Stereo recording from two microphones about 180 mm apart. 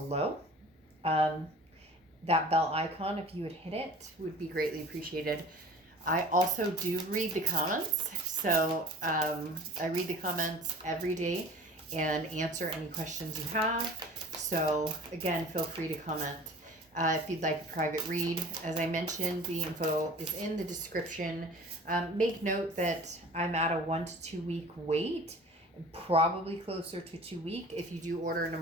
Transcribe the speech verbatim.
below. Um, that bell icon, if you would hit it, would be greatly appreciated. I also do read the comments. So um, I read the comments every day and answer any questions you have. So again, feel free to comment. Uh, if you'd like a private read, as I mentioned, the info is in the description. Um, make note that I'm at a one to two week wait, probably closer to two week. If you do order an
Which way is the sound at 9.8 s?
50° right (ahead or behind).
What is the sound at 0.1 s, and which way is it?
Speech, 35° right (ahead or behind).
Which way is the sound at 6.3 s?
45° right (ahead or behind).